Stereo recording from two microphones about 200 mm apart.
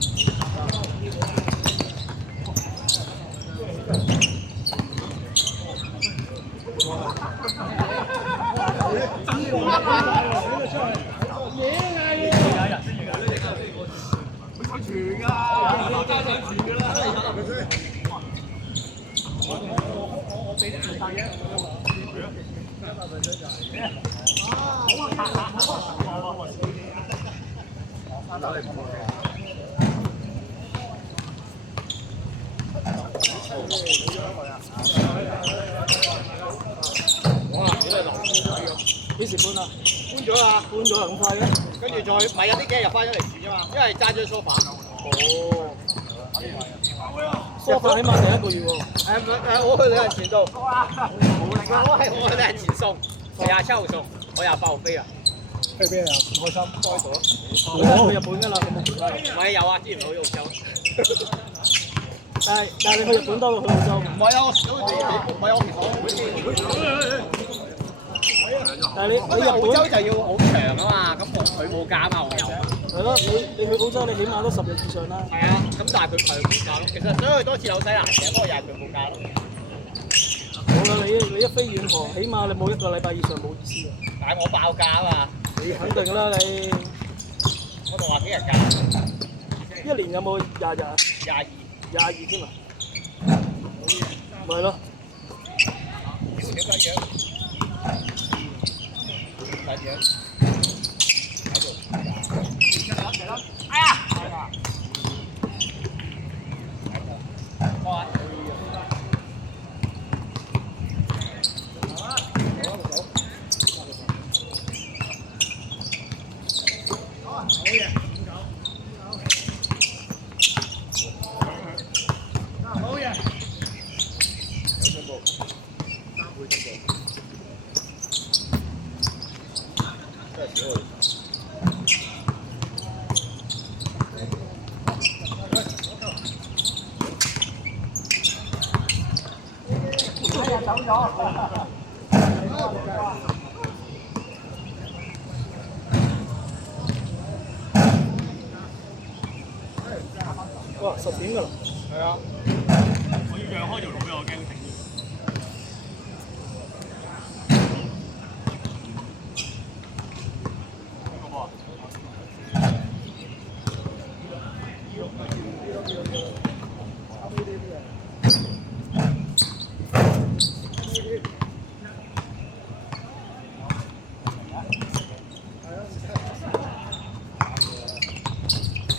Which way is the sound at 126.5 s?
25° left (ahead or behind).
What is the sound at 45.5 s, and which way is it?
Basketball bounce, 10° right (ahead or behind).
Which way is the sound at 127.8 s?
5° left (ahead or behind).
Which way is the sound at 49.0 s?
55° right (ahead or behind).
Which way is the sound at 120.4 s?
Centre (ahead or behind).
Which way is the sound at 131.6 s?
10° left (ahead or behind).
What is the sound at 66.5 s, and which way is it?
Speech, centre (ahead or behind).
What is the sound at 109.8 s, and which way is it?
Basketball bounce, 50° left (ahead or behind).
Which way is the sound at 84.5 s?
45° right (ahead or behind).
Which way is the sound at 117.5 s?
10° left (ahead or behind).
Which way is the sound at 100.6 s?
5° right (ahead or behind).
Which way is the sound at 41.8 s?
60° right (ahead or behind).